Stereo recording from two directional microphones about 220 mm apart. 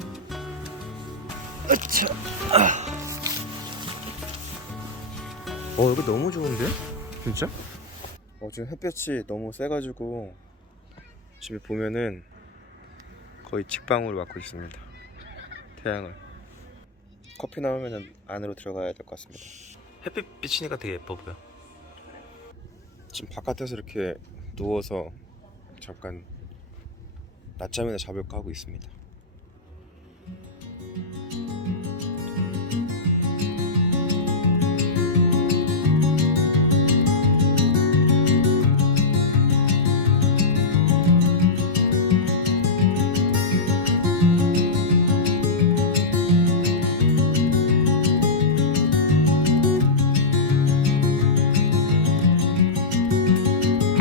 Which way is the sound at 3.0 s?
15° right (ahead or behind).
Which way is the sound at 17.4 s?
5° left (ahead or behind).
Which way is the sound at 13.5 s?
5° left (ahead or behind).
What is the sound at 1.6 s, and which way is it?
Speech, 35° right (ahead or behind).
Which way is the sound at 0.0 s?
Centre (ahead or behind).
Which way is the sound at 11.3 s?
Centre (ahead or behind).